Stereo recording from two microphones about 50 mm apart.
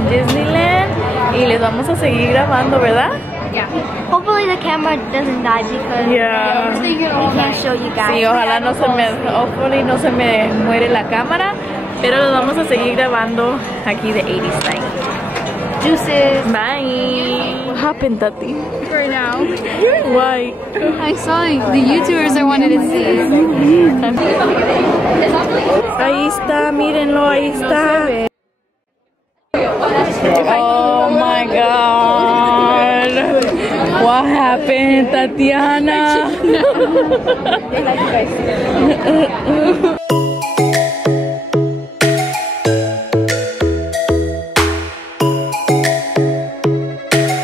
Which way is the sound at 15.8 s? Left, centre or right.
Left.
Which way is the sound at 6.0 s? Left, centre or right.
Left.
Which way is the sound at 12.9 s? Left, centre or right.
Centre.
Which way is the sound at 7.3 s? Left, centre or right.
Right.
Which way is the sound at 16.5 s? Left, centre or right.
Right.